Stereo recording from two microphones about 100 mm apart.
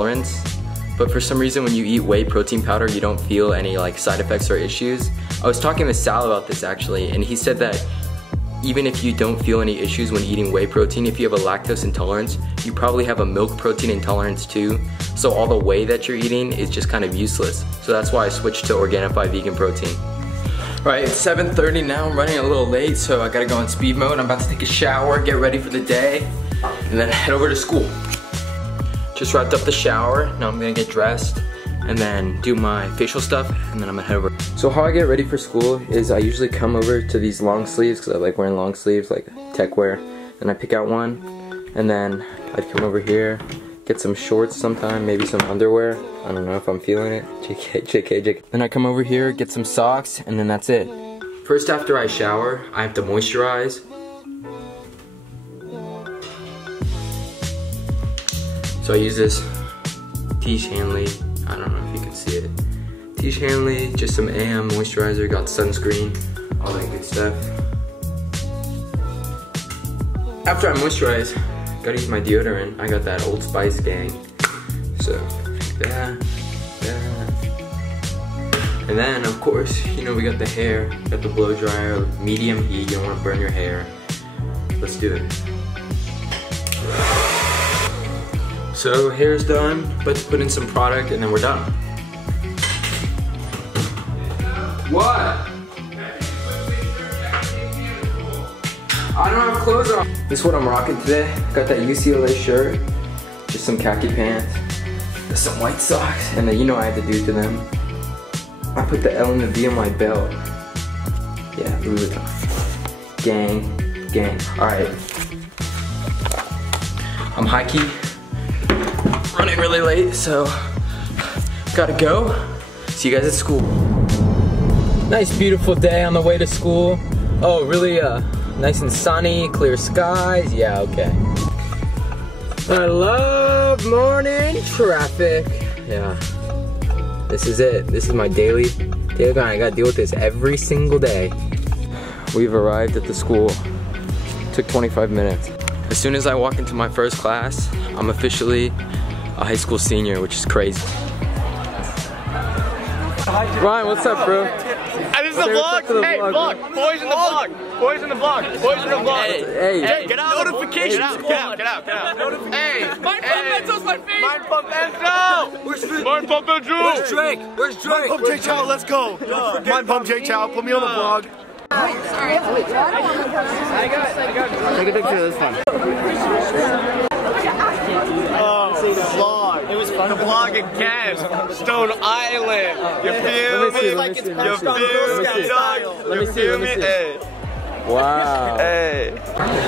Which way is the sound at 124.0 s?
Centre (ahead or behind).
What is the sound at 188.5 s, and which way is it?
A man's voice, 20° left (ahead or behind).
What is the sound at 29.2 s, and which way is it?
Speech, centre (ahead or behind).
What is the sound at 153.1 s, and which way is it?
Speech, 5° left (ahead or behind).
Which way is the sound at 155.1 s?
5° right (ahead or behind).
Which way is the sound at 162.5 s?
10° left (ahead or behind).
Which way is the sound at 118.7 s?
15° left (ahead or behind).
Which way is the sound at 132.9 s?
20° left (ahead or behind).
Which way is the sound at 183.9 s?
45° left (ahead or behind).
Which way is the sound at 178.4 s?
65° left (ahead or behind).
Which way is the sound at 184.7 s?
Centre (ahead or behind).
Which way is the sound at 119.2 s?
Centre (ahead or behind).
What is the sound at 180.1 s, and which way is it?
A man's voice, 25° left (ahead or behind).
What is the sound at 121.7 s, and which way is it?
Speech, centre (ahead or behind).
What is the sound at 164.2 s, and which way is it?
Speech, 25° left (ahead or behind).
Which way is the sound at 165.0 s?
5° left (ahead or behind).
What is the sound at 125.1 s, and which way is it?
Speech, centre (ahead or behind).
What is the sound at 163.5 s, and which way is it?
Chatter, 20° right (ahead or behind).